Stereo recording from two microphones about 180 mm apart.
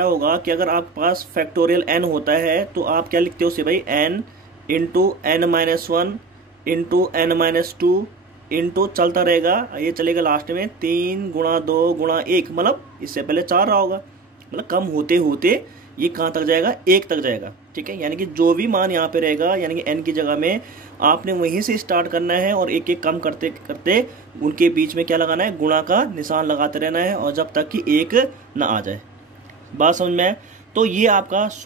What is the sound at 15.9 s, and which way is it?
Speech, 55° right (ahead or behind).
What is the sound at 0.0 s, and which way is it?
Speech, 55° right (ahead or behind).